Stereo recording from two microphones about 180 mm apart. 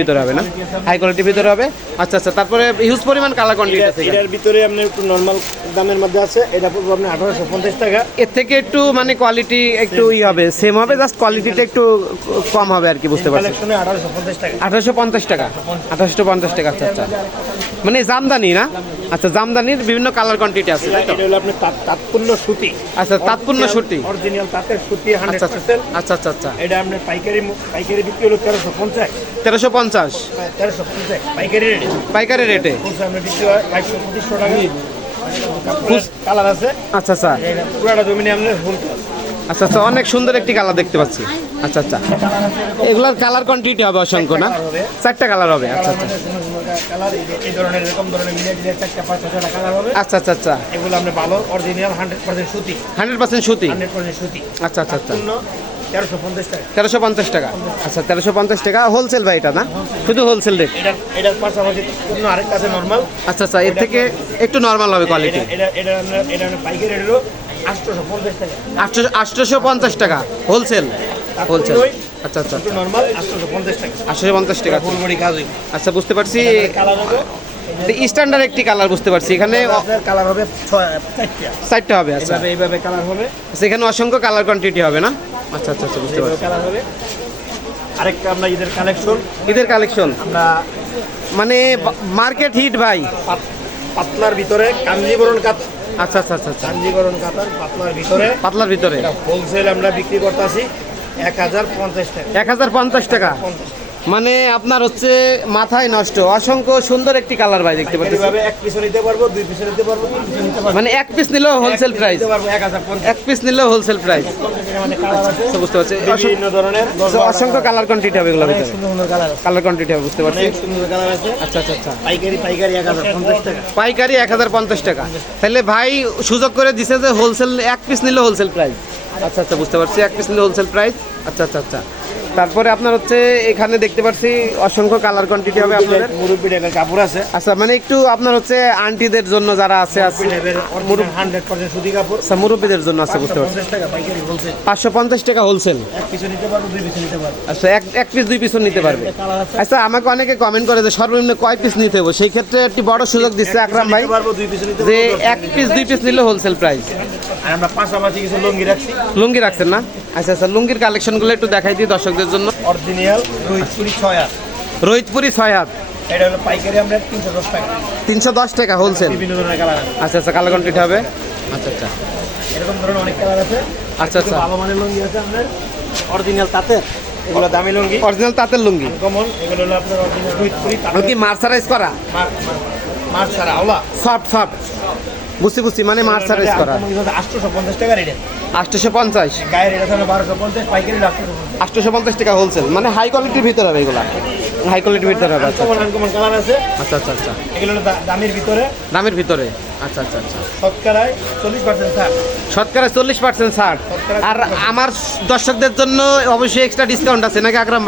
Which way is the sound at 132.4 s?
10° left (ahead or behind).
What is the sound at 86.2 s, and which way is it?
Speech, 5° left (ahead or behind).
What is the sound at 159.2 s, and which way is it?
Speech, 10° left (ahead or behind).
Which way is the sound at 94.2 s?
Centre (ahead or behind).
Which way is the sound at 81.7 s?
5° left (ahead or behind).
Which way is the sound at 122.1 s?
Centre (ahead or behind).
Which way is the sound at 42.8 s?
25° left (ahead or behind).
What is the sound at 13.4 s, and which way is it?
Speech, 10° right (ahead or behind).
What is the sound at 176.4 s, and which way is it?
Speech, 15° left (ahead or behind).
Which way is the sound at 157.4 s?
10° right (ahead or behind).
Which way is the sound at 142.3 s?
15° left (ahead or behind).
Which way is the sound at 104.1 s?
35° left (ahead or behind).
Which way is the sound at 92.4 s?
15° left (ahead or behind).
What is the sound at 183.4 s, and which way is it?
Speech, centre (ahead or behind).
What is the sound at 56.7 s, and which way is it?
Speech, 5° left (ahead or behind).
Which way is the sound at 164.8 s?
Centre (ahead or behind).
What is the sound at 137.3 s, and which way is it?
Speech, 20° left (ahead or behind).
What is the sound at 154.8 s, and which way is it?
Speech, 5° left (ahead or behind).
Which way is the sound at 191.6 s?
5° left (ahead or behind).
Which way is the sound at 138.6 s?
15° left (ahead or behind).